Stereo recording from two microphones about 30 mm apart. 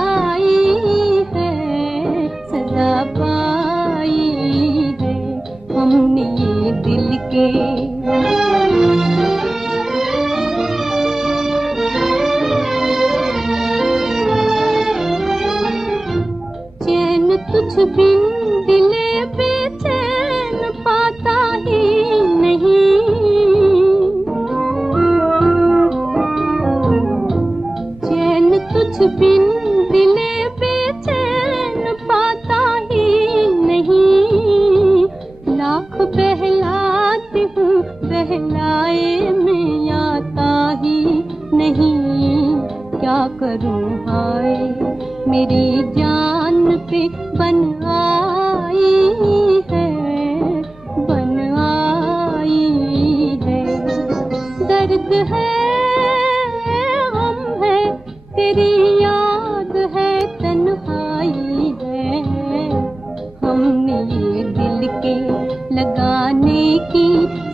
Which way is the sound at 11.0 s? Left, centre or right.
Centre.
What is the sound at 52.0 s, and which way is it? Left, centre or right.
Music, centre.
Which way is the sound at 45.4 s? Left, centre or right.
Centre.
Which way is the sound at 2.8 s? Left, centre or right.
Centre.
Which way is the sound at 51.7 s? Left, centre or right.
Right.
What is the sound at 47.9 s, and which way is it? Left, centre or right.
Music, right.